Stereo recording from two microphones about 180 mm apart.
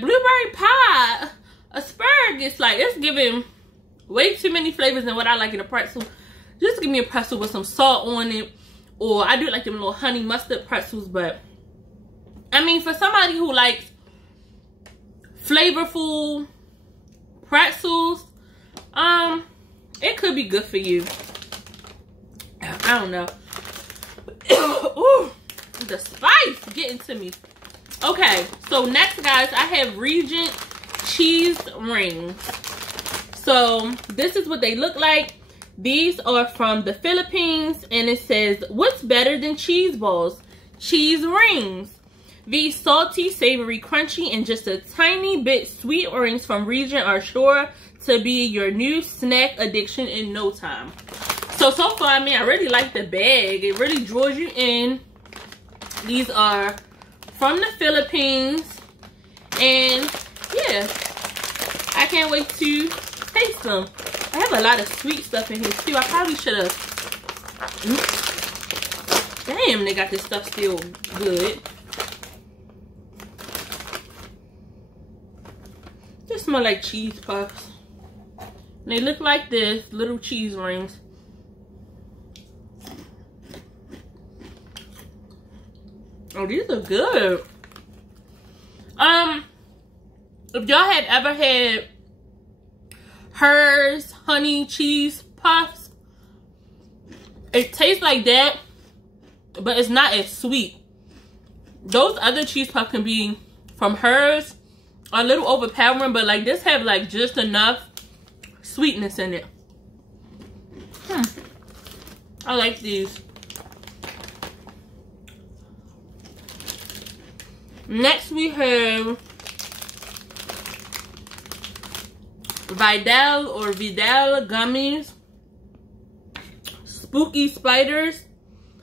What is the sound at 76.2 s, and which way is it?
A woman's voice, 5° right (ahead or behind).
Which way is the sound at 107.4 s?
Centre (ahead or behind).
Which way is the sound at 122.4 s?
5° right (ahead or behind).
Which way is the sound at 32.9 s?
10° right (ahead or behind).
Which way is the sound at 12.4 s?
5° right (ahead or behind).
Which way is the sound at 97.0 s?
Centre (ahead or behind).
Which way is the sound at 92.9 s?
Centre (ahead or behind).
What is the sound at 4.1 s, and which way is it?
Speech, centre (ahead or behind).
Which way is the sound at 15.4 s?
Centre (ahead or behind).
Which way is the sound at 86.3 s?
5° right (ahead or behind).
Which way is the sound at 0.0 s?
Centre (ahead or behind).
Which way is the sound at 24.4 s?
Centre (ahead or behind).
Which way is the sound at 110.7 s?
Centre (ahead or behind).